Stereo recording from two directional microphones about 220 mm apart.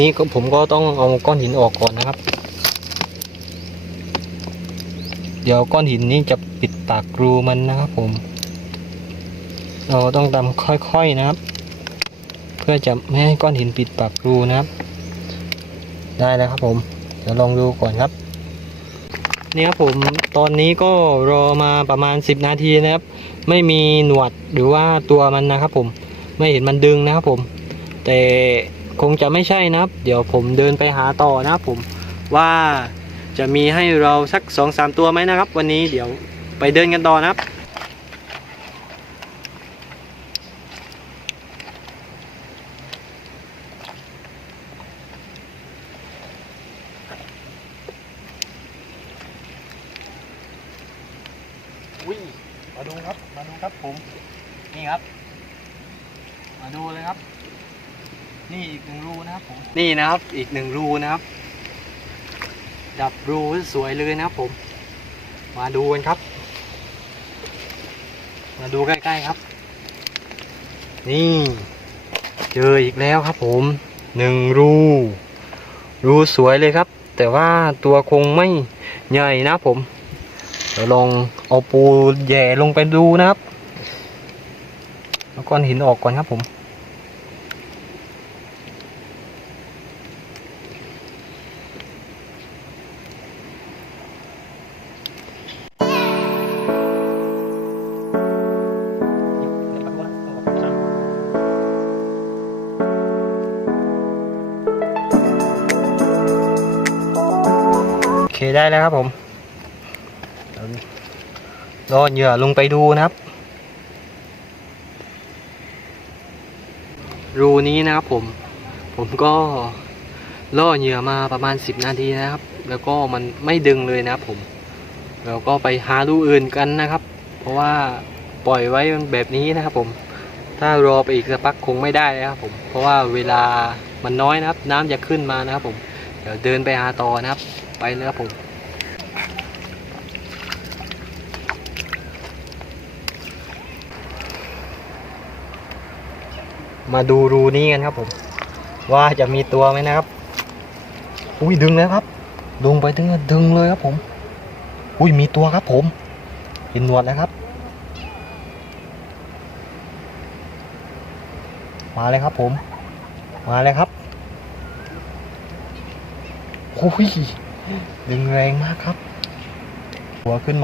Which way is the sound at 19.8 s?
35° right (ahead or behind).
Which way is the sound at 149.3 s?
Centre (ahead or behind).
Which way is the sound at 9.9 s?
25° right (ahead or behind).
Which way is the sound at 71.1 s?
10° left (ahead or behind).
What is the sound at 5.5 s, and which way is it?
Speech, 30° right (ahead or behind).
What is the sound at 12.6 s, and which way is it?
Speech, 30° right (ahead or behind).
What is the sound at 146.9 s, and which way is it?
Speech, 15° left (ahead or behind).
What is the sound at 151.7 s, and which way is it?
Speech, 10° left (ahead or behind).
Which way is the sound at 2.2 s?
30° left (ahead or behind).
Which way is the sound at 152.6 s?
20° left (ahead or behind).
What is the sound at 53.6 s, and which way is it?
Speech, 5° right (ahead or behind).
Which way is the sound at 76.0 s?
5° right (ahead or behind).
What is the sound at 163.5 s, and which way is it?
Speech, 25° left (ahead or behind).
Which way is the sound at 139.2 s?
10° right (ahead or behind).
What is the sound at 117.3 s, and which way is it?
Speech, 5° left (ahead or behind).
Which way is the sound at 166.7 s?
25° left (ahead or behind).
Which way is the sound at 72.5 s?
10° left (ahead or behind).